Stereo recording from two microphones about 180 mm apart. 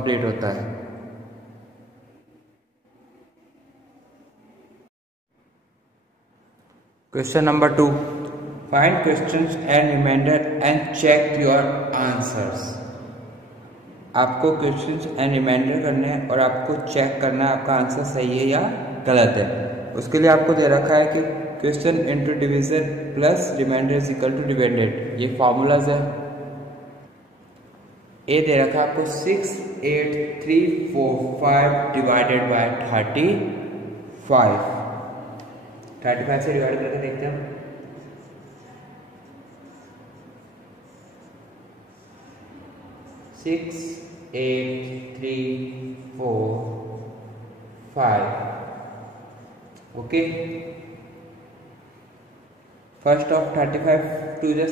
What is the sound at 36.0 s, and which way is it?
A man's voice, 55° right (ahead or behind).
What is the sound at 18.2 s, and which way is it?
A man's voice, 35° right (ahead or behind).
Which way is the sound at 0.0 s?
25° right (ahead or behind).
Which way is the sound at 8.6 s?
50° right (ahead or behind).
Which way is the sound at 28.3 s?
35° right (ahead or behind).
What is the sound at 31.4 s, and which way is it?
A man's voice, 55° right (ahead or behind).